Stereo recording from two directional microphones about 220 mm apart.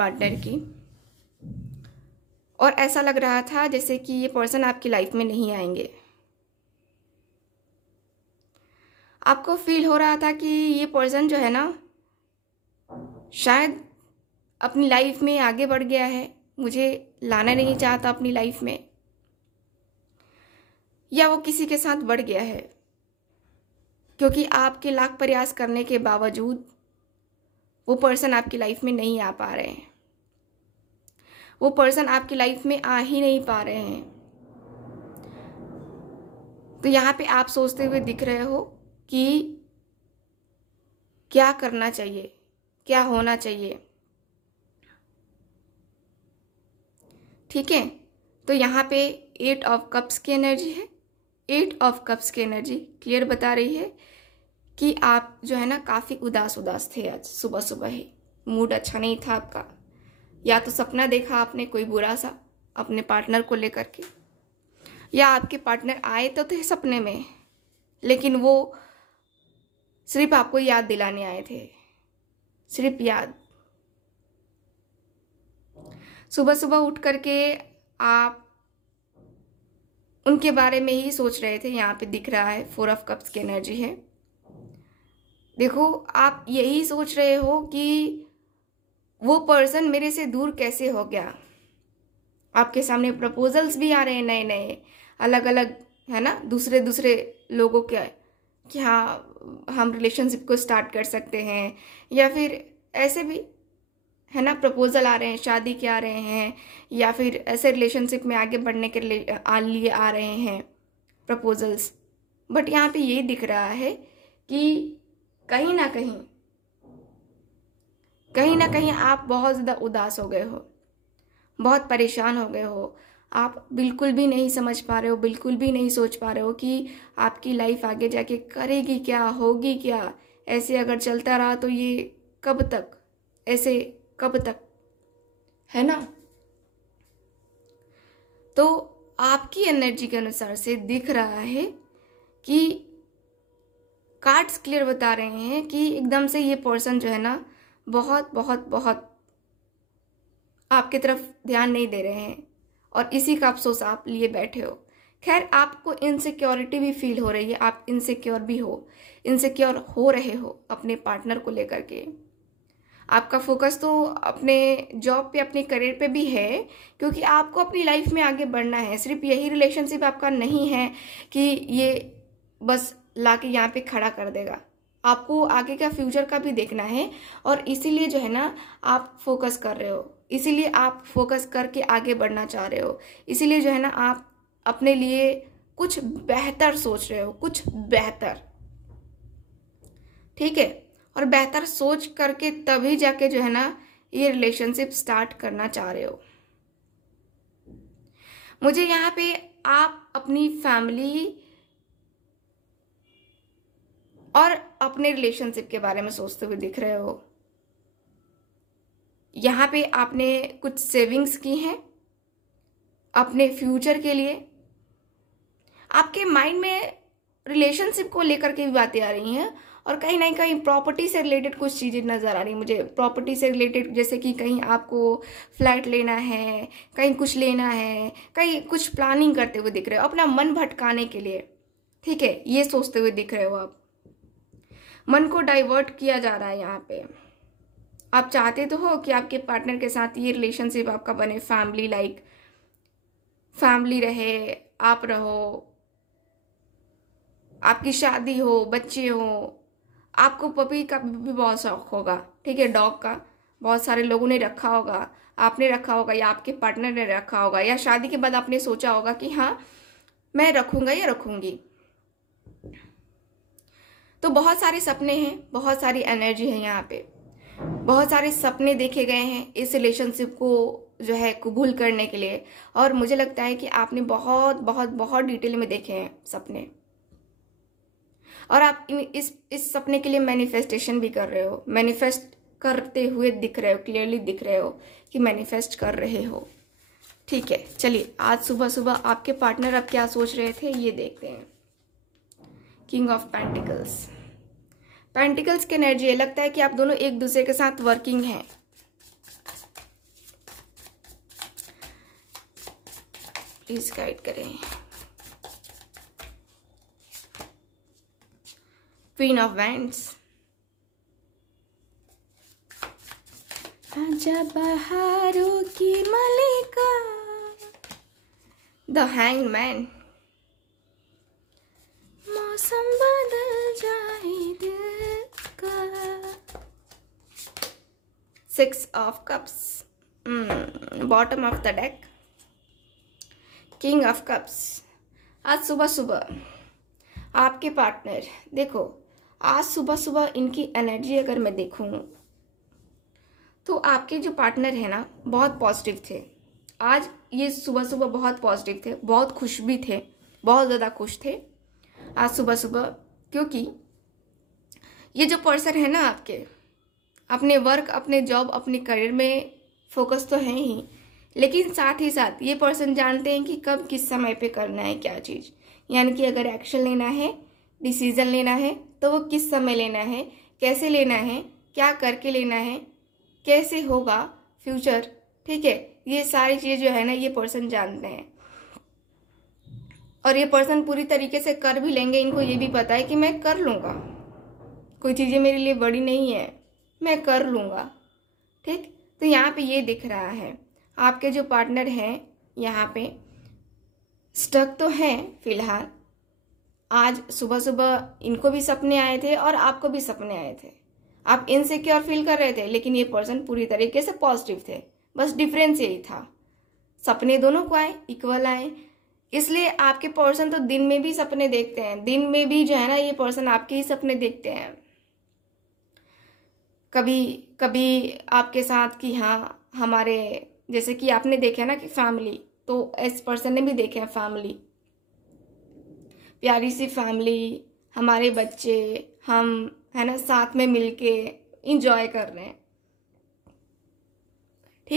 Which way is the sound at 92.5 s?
35° right (ahead or behind).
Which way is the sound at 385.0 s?
35° right (ahead or behind).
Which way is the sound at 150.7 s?
40° right (ahead or behind).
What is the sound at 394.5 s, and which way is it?
A woman's voice, 35° right (ahead or behind).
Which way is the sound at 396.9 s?
30° right (ahead or behind).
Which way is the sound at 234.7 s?
45° right (ahead or behind).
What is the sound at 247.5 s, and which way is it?
A woman's voice, 40° right (ahead or behind).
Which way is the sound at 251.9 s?
40° right (ahead or behind).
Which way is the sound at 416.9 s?
35° right (ahead or behind).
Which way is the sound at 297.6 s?
50° right (ahead or behind).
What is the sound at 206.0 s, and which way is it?
A woman's voice, 35° right (ahead or behind).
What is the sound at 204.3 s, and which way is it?
A woman's voice, 45° right (ahead or behind).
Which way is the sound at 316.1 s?
45° right (ahead or behind).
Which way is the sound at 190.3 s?
35° right (ahead or behind).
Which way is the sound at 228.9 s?
40° right (ahead or behind).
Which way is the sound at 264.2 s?
45° right (ahead or behind).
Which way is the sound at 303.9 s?
50° right (ahead or behind).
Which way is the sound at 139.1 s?
45° right (ahead or behind).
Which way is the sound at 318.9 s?
45° right (ahead or behind).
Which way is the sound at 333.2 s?
45° right (ahead or behind).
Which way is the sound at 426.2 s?
30° right (ahead or behind).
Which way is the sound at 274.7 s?
40° right (ahead or behind).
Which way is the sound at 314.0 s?
50° right (ahead or behind).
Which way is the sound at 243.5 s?
40° right (ahead or behind).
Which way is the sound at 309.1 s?
45° right (ahead or behind).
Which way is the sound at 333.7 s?
40° right (ahead or behind).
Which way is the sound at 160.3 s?
40° right (ahead or behind).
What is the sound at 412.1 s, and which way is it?
A woman's voice, 25° right (ahead or behind).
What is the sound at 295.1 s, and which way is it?
A woman's voice, 50° right (ahead or behind).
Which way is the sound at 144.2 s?
40° right (ahead or behind).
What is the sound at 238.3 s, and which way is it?
A woman's voice, 45° right (ahead or behind).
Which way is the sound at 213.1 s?
40° right (ahead or behind).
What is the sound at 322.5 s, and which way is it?
Female singing, 50° right (ahead or behind).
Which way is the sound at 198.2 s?
40° right (ahead or behind).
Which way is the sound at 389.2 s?
35° right (ahead or behind).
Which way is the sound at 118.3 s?
40° right (ahead or behind).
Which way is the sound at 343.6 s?
40° right (ahead or behind).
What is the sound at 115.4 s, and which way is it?
A woman's voice, 50° right (ahead or behind).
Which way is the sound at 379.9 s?
35° right (ahead or behind).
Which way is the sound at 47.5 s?
50° right (ahead or behind).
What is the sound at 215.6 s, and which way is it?
A woman's voice, 40° right (ahead or behind).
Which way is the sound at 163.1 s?
40° right (ahead or behind).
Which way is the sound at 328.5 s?
50° right (ahead or behind).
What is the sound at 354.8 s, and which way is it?
A woman's voice, 45° right (ahead or behind).